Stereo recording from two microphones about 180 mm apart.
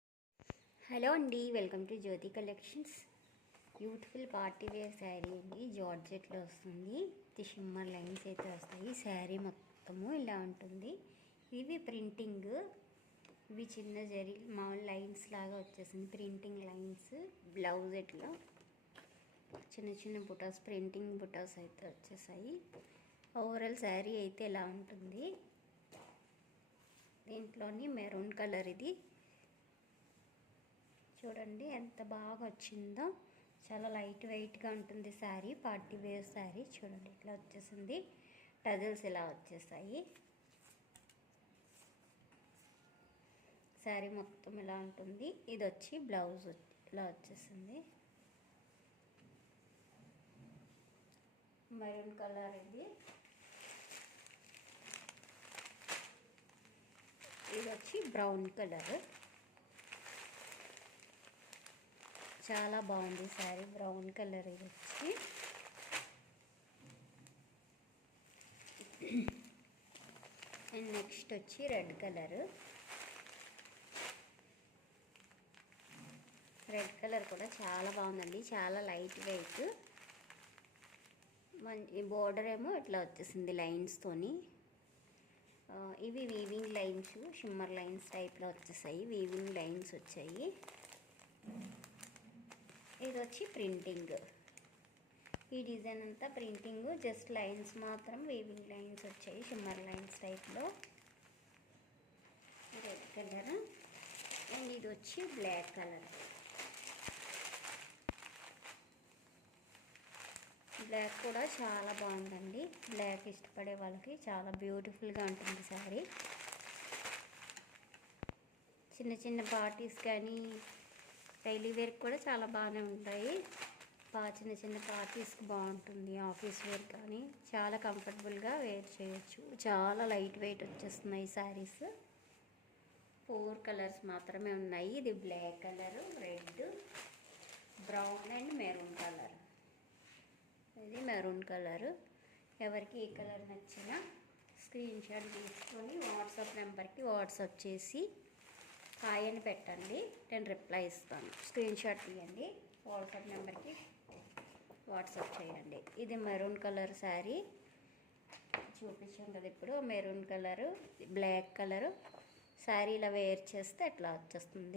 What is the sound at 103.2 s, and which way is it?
Speech, 65° left (ahead or behind).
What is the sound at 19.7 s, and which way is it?
A woman's voice, 45° left (ahead or behind).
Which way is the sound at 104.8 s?
60° left (ahead or behind).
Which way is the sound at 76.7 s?
50° left (ahead or behind).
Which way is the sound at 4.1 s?
45° left (ahead or behind).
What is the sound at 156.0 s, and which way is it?
Speech, 50° left (ahead or behind).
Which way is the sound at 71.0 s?
55° left (ahead or behind).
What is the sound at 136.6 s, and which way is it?
A woman's voice, 55° left (ahead or behind).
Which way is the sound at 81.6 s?
50° left (ahead or behind).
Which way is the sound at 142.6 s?
55° left (ahead or behind).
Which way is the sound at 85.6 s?
50° left (ahead or behind).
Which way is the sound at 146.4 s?
65° left (ahead or behind).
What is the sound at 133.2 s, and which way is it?
A woman's voice, 70° left (ahead or behind).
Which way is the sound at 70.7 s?
60° left (ahead or behind).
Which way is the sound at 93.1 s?
45° left (ahead or behind).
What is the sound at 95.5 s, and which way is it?
A woman's voice, 45° left (ahead or behind).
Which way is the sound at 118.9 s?
45° left (ahead or behind).